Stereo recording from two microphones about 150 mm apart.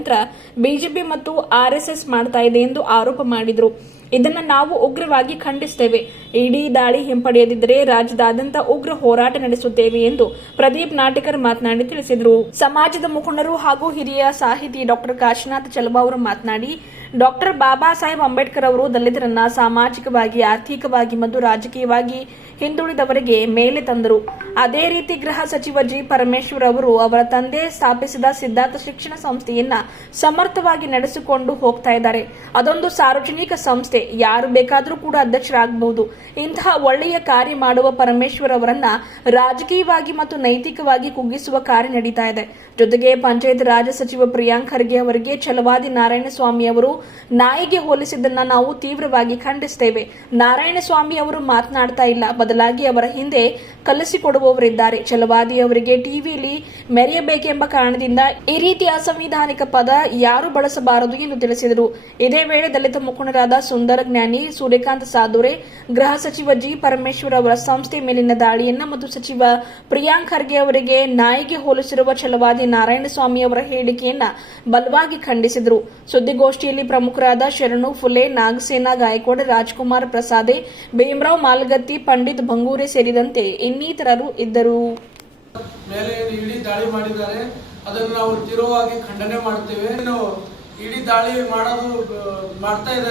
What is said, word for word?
BJP ಮತ್ತು R S S ಮಾಡ್ತಾ ಇದೆ ಎಂದು ಆರೋಪ ಮಾಡಿದ್ರು. ಇದನ್ನ ನಾವು ಉಗ್ರವಾಗಿ ಖಂಡಿಸುತ್ತೇವೆ. ಇಡೀ ದಾಳಿ ಹಿಂಪಡೆಯದಿದ್ದರೆ ರಾಜ್ಯದಾದ್ಯಂತ ಉಗ್ರ ಹೋರಾಟ ನಡೆಸುತ್ತೇವೆ ಎಂದು ಪ್ರದೀಪ್ ನಾಟಕರ್ ಮಾತನಾಡಿ ತಿಳಿಸಿದರು. ಸಮಾಜದ ಮುಖಂಡರು ಹಾಗೂ ಹಿರಿಯ ಸಾಹಿತಿ ಡಾಕ್ಟರ್ ಕಾಶಿನಾಥ್ ಚಲಬ ಅವರು ಮಾತನಾಡಿ, ಡಾಕ್ಟರ್ ಬಾಬಾ ಸಾಹೇಬ್ ಅಂಬೇಡ್ಕರ್ ಅವರು ದಲಿತರನ್ನ ಸಾಮಾಜಿಕವಾಗಿ, ಆರ್ಥಿಕವಾಗಿ ಮತ್ತು ರಾಜಕೀಯವಾಗಿ ಹಿಂದುಳಿದವರಿಗೆ ಮೇಲೆ ತಂದರು. ಅದೇ ರೀತಿ ಗೃಹ ಸಚಿವ ಜಿ ಪರಮೇಶ್ವರ್ ಅವರು ಅವರ ತಂದೆ ಸ್ಥಾಪಿಸಿದ ಸಿದ್ಧಾರ್ಥ ಶಿಕ್ಷಣ ಸಂಸ್ಥೆಯನ್ನ ಸಮರ್ಥವಾಗಿ ನಡೆಸಿಕೊಂಡು ಹೋಗ್ತಾ ಇದ್ದಾರೆ. ಅದೊಂದು ಸಾರ್ವಜನಿಕ ಸಂಸ್ಥೆ, ಯಾರು ಬೇಕಾದರೂ ಕೂಡ ಅಧ್ಯಕ್ಷರಾಗಬಹುದು. ಇಂತಹ ಒಳ್ಳೆಯ ಕಾರ್ಯ ಮಾಡುವ ಪರಮೇಶ್ವರ್ ಅವರನ್ನ ರಾಜಕೀಯವಾಗಿ ಮತ್ತು ನೈತಿಕವಾಗಿ ಕುಗ್ಗಿಸುವ ಕಾರ್ಯ ನಡೀತಾ ಇದೆ. ಜೊತೆಗೆ ಪಂಚಾಯತ್ ರಾಜ್ ಸಚಿವ ಪ್ರಿಯಾಂಕ್ ಖರ್ಗೆ ಅವರಿಗೆ ಛಲವಾದಿ ನಾರಾಯಣಸ್ವಾಮಿ ಅವರು ನಾಯಿಗೆ ಹೋಲಿಸಿದ್ದನ್ನ ನಾವು ತೀವ್ರವಾಗಿ ಖಂಡಿಸುತ್ತೇವೆ. ನಾರಾಯಣಸ್ವಾಮಿ ಅವರು ಮಾತನಾಡ್ತಾ ಇಲ್ಲ, ಬದಲಾಗಿ ಅವರ ಹಿಂದೆ ಕಲಿಸಿಕೊಡುವವರಿದ್ದಾರೆ. ಛಲವಾದಿ ಅವರಿಗೆ ಟಿವಿಯಲ್ಲಿ ಮೆರೆಯಬೇಕೆಂಬ ಕಾರಣದಿಂದ ಈ ರೀತಿ ಅಸಂವಿಧಾನಿಕ ಪದ ಯಾರು ಬಳಸಬಾರದು ಎಂದು ತಿಳಿಸಿದರು. ಇದೇ ವೇಳೆ ದಲಿತ ಮುಖಂಡರಾದ ಸುಂದರ ಜ್ಞಾನಿ, ಸೂರ್ಯಕಾಂತ್ ಸಾದೂರೆ, ಗೃಹ ಸಚಿವ ಜಿ ಪರಮೇಶ್ವರ್ ಅವರ ಸಂಸ್ಥೆ ಮೇಲಿನ ದಾಳಿಯನ್ನ ಮತ್ತು ಸಚಿವ ಪ್ರಿಯಾಂಕ್ ಖರ್ಗೆ ಅವರಿಗೆ ನಾಯಿಗೆ ಹೋಲಿಸಿರುವ ಛಲವಾದಿ ನಾರಾಯಣಸ್ವಾಮಿ ಅವರ ಹೇಳಿಕೆಯನ್ನ ಬಲವಾಗಿ ಖಂಡಿಸಿದರು. ಸುದ್ದಿಗೋಷ್ಠಿಯಲ್ಲಿ ಪ್ರಮುಖರಾದ ಶರಣು ಫುಲೆ, ನಾಗಸೇನಾ ಗಾಯಕ್ವಾಡ್, ರಾಜ್ಕುಮಾರ್ ಪ್ರಸಾದೆ, ಭೀಮರಾವ್ ಮಾಲ್ಗತ್ತಿ, ಪಂಡಿತ್ ಬಂಗೂರೆ ಸೇರಿದಂತೆ ಇನ್ನಿತರರು ಇದ್ದರು. ಮೇಲೆ ಇಡೀ ದಾಳಿ ಮಾಡಿದ್ದಾರೆ, ಅದನ್ನು ನಾವು ತೀವ್ರವಾಗಿ ಖಂಡನೆ ಮಾಡ್ತೇವೆ. ಇಡೀ ದಾಳಿ ಮಾಡೋದು ಮಾಡ್ತಾ ಇದ್ದಾರೆ.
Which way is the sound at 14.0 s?
25° left (ahead or behind).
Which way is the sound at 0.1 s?
10° left (ahead or behind).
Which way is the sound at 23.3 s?
15° left (ahead or behind).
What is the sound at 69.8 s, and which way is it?
A woman's voice, 25° left (ahead or behind).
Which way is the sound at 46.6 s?
25° left (ahead or behind).